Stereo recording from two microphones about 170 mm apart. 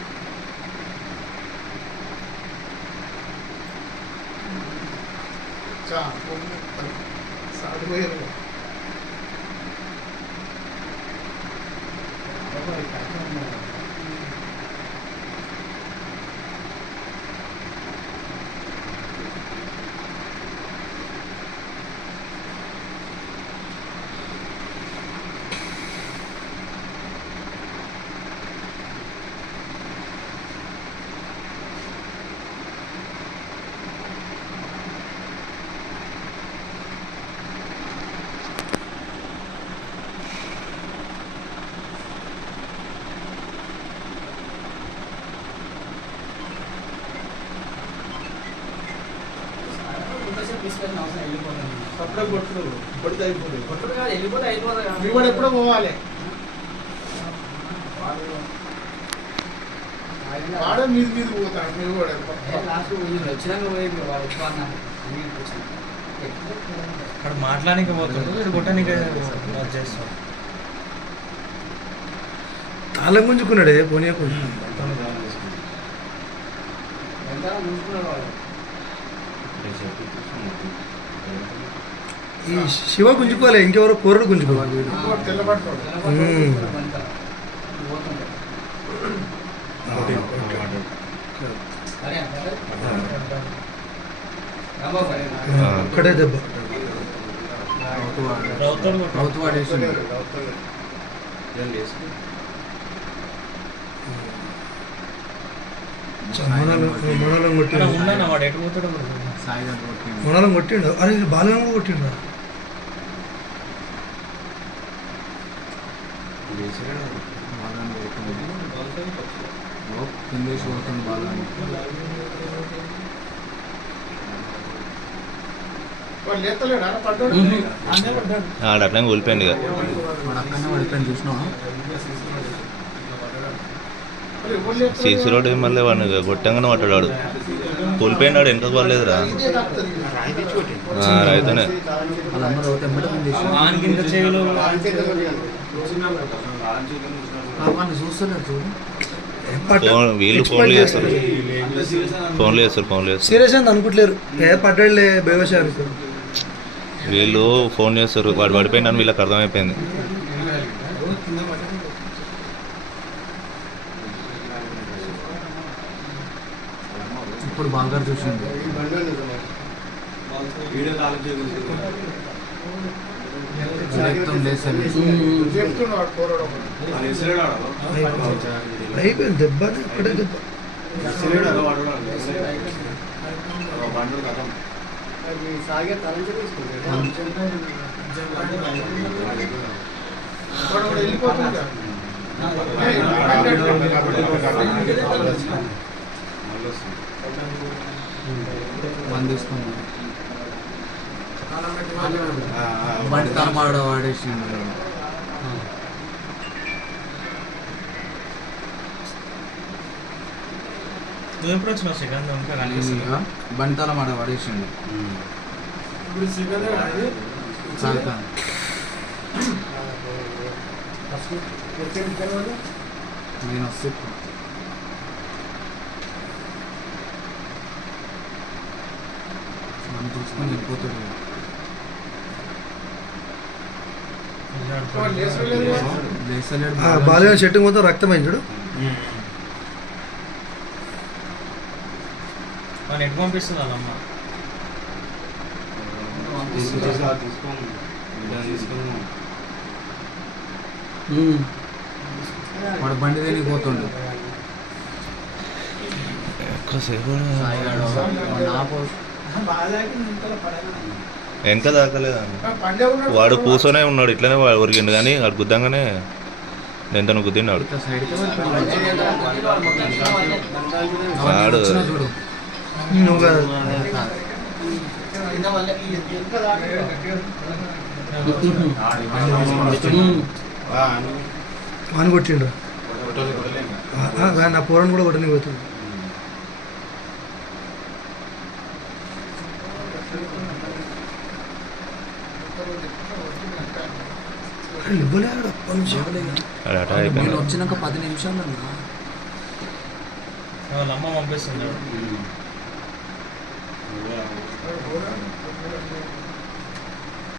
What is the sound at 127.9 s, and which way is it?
A man's voice, 40° right (ahead or behind).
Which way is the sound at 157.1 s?
35° right (ahead or behind).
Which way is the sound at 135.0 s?
40° right (ahead or behind).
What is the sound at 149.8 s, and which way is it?
Speech, 45° right (ahead or behind).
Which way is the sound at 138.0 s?
55° right (ahead or behind).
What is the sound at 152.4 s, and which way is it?
Speech, 45° right (ahead or behind).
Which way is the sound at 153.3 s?
90° left.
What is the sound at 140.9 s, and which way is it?
A man's voice, 35° right (ahead or behind).